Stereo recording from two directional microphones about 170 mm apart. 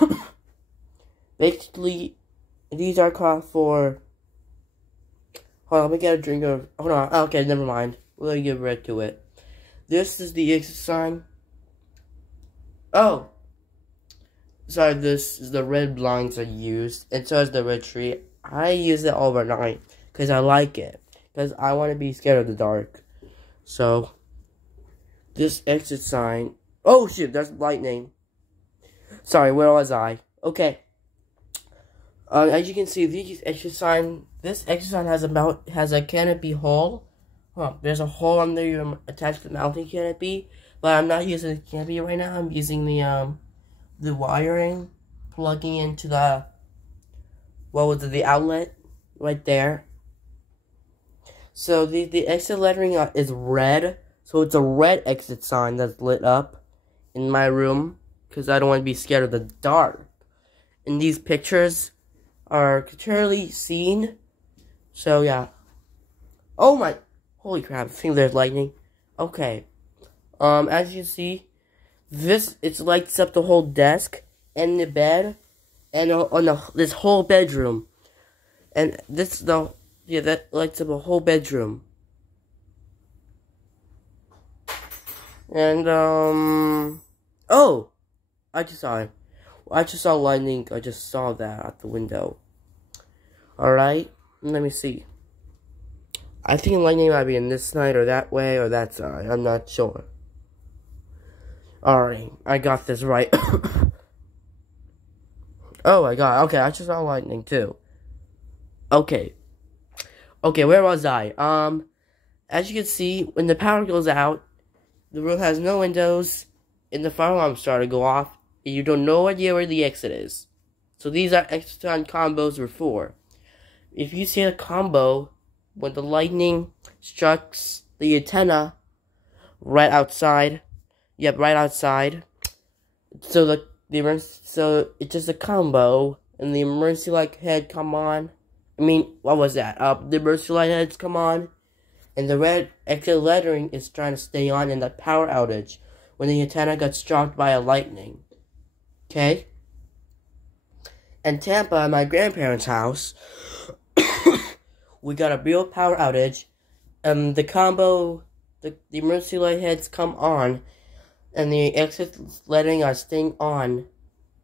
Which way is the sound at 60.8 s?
Centre (ahead or behind).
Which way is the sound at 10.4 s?
5° left (ahead or behind).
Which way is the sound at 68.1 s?
15° right (ahead or behind).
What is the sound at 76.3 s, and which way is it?
Speech, 20° right (ahead or behind).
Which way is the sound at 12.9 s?
10° left (ahead or behind).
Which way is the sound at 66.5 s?
15° right (ahead or behind).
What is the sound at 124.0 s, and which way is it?
Speech, 15° left (ahead or behind).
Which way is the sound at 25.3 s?
40° right (ahead or behind).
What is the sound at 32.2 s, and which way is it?
A woman's voice, 10° right (ahead or behind).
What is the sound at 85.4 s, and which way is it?
Speech, 5° right (ahead or behind).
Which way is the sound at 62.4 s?
15° right (ahead or behind).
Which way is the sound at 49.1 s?
10° right (ahead or behind).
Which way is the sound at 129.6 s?
5° left (ahead or behind).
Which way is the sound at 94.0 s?
20° right (ahead or behind).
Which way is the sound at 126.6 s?
15° right (ahead or behind).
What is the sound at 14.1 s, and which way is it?
Clicking, 5° left (ahead or behind).